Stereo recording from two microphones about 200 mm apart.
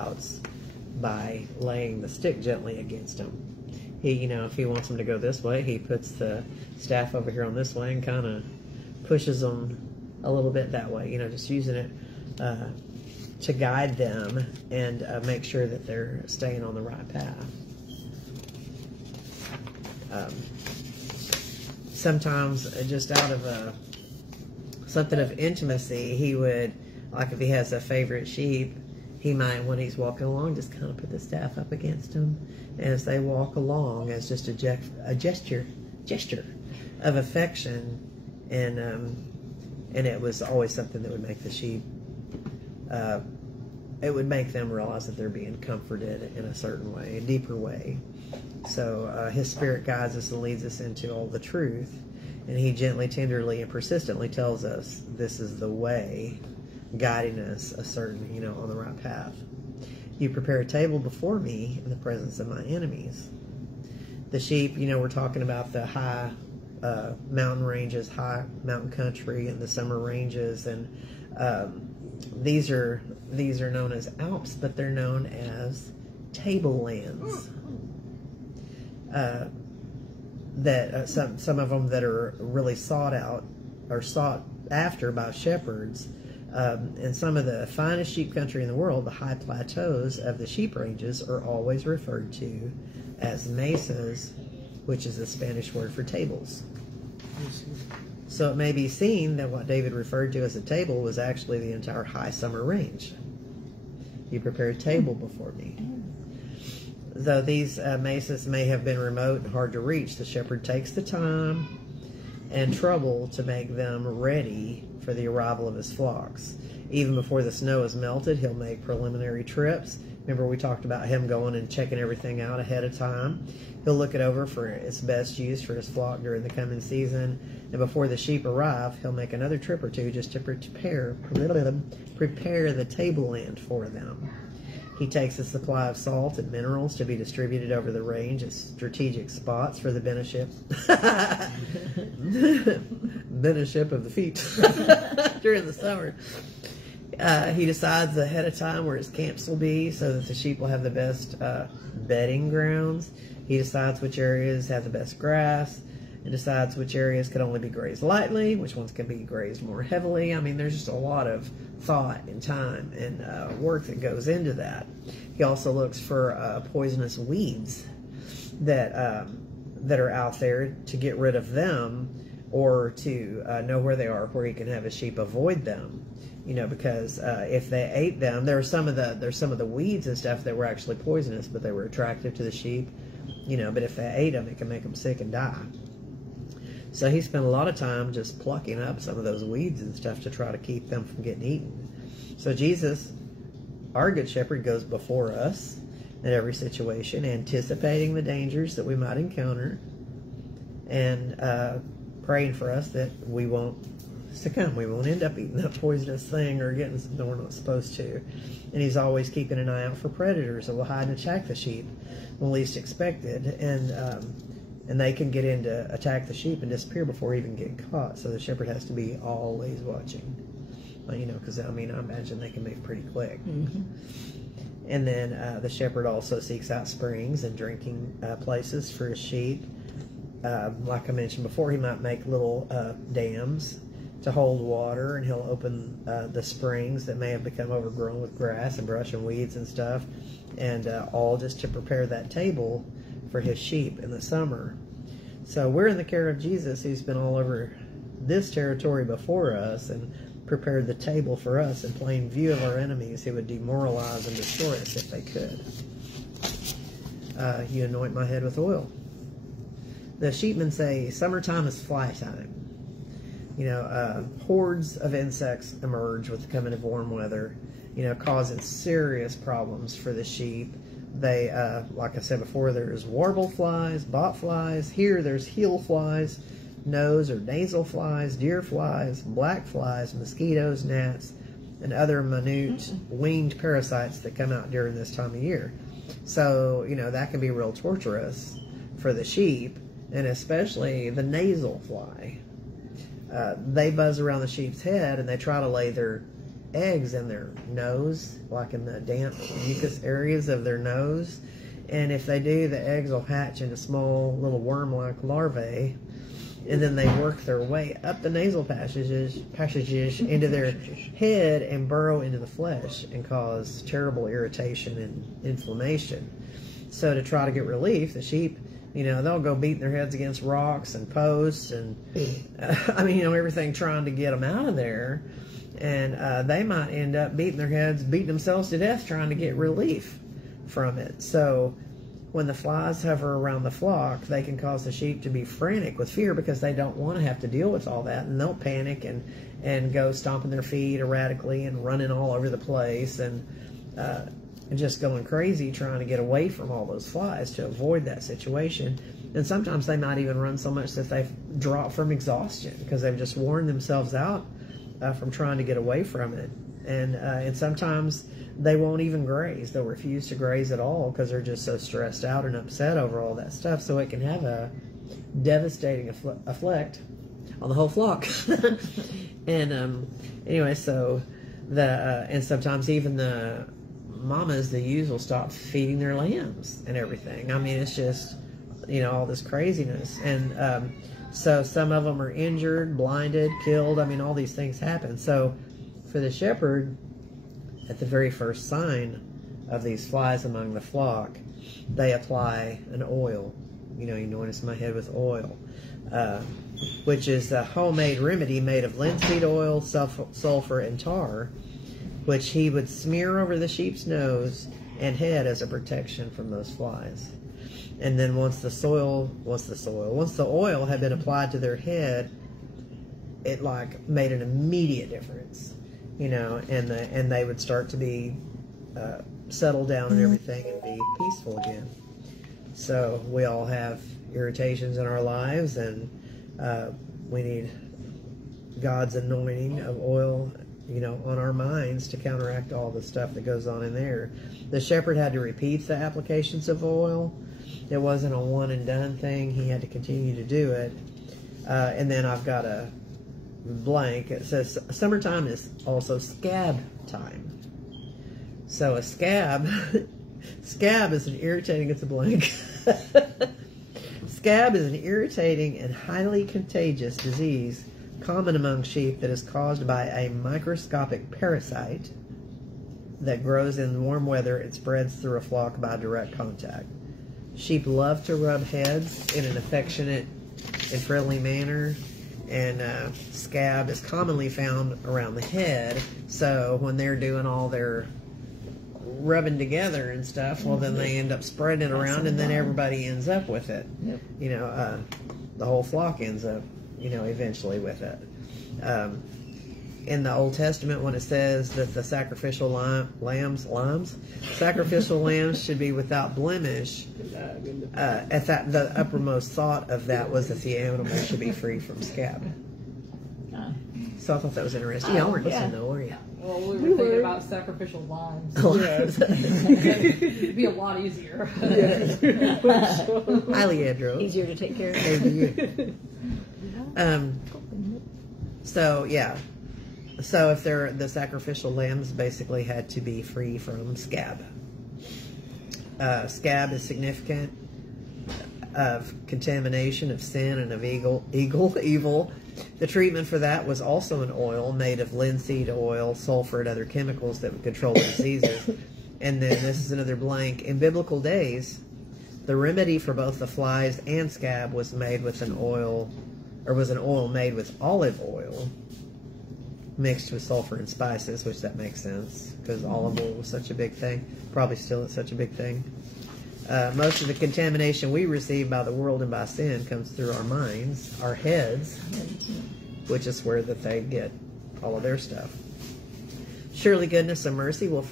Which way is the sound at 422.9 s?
Centre (ahead or behind).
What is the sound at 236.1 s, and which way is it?
Speech, centre (ahead or behind).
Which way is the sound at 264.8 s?
Centre (ahead or behind).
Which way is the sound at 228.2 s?
Centre (ahead or behind).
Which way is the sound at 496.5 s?
Centre (ahead or behind).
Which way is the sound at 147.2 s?
Centre (ahead or behind).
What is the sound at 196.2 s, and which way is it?
Speech, centre (ahead or behind).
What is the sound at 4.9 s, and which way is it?
Speech, centre (ahead or behind).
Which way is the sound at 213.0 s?
Centre (ahead or behind).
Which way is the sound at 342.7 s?
Centre (ahead or behind).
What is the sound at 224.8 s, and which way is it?
Speech, centre (ahead or behind).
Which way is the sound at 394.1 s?
Centre (ahead or behind).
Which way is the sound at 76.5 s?
Centre (ahead or behind).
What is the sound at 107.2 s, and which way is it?
Speech, centre (ahead or behind).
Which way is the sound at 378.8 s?
Centre (ahead or behind).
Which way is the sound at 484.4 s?
Centre (ahead or behind).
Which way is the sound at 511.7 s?
15° left (ahead or behind).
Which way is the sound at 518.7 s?
Centre (ahead or behind).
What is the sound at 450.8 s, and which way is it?
Speech, centre (ahead or behind).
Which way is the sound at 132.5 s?
Centre (ahead or behind).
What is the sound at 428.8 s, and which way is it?
Speech, centre (ahead or behind).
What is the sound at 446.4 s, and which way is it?
Speech, centre (ahead or behind).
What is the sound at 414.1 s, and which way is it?
Speech, centre (ahead or behind).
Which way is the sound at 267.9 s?
Centre (ahead or behind).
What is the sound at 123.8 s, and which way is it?
Speech, centre (ahead or behind).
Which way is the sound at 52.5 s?
Centre (ahead or behind).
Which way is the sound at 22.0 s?
Centre (ahead or behind).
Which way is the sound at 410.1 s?
Centre (ahead or behind).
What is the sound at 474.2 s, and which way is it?
Speech, centre (ahead or behind).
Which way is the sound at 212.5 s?
Centre (ahead or behind).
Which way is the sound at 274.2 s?
Centre (ahead or behind).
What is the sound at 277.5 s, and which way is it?
Speech, centre (ahead or behind).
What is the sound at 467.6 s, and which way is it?
Speech, centre (ahead or behind).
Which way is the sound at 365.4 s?
Centre (ahead or behind).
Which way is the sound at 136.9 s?
5° left (ahead or behind).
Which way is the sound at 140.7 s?
Centre (ahead or behind).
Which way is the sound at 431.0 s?
Centre (ahead or behind).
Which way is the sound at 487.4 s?
Centre (ahead or behind).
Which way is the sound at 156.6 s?
Centre (ahead or behind).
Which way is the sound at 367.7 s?
Centre (ahead or behind).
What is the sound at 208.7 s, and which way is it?
Speech, centre (ahead or behind).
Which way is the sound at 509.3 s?
10° left (ahead or behind).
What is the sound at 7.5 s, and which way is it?
Speech, centre (ahead or behind).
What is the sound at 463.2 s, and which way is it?
Speech, centre (ahead or behind).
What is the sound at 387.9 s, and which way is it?
Speech, centre (ahead or behind).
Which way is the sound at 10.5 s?
Centre (ahead or behind).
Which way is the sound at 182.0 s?
Centre (ahead or behind).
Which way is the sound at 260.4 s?
Centre (ahead or behind).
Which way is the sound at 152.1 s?
Centre (ahead or behind).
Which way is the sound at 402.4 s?
Centre (ahead or behind).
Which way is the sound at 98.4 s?
Centre (ahead or behind).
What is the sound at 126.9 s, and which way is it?
Speech, centre (ahead or behind).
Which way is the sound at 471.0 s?
Centre (ahead or behind).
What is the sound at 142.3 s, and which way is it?
Speech, centre (ahead or behind).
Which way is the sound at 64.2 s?
Centre (ahead or behind).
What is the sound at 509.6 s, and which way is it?
Speech, 10° right (ahead or behind).